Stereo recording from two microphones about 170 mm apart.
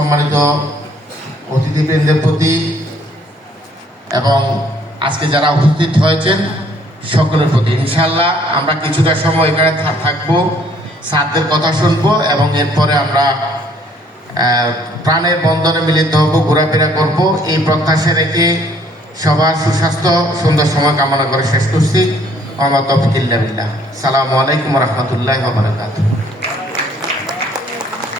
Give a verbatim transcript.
সম্মানিত অতিথিবৃন্দের প্রতি এবং আজকে যারা উপস্থিত হয়েছেন সকলের প্রতি ইনশাআল্লাহ আমরা কিছুটা সময় এখানে থাকবো, স্যারদের কথা শুনবো এবং এরপরে আমরা প্রাণের বন্ধনে মিলিত হব, ঘোরাফেরা করব। এই প্রত্যাশা রেখে সবার সুস্বাস্থ্য সুন্দর সময় কামনা করে শেষ করছি। ওয়া তৌফিক ইল্লা বিল্লাহ। আসসালামু আলাইকুম ওয়া রাহমাতুল্লাহি ওয়া বারাকাতুহু।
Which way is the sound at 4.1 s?
25° right (ahead or behind).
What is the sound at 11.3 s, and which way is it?
A man's voice, 25° right (ahead or behind).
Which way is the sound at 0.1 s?
15° right (ahead or behind).